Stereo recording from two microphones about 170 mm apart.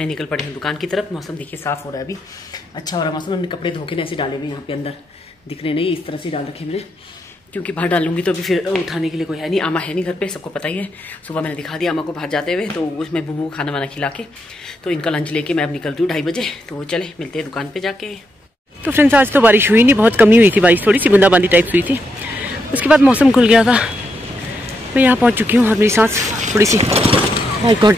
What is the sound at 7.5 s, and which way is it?
Speech, 10° left (ahead or behind).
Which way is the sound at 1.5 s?
15° left (ahead or behind).